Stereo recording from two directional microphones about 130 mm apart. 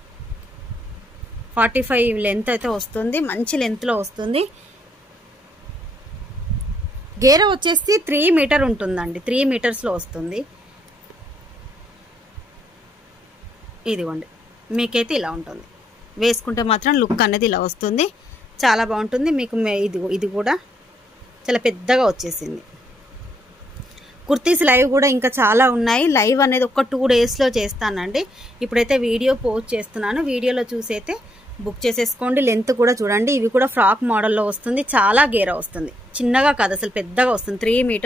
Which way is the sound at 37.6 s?
10° left (ahead or behind).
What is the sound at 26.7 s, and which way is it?
A woman's voice, centre (ahead or behind).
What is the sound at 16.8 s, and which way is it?
Speech, 90° left.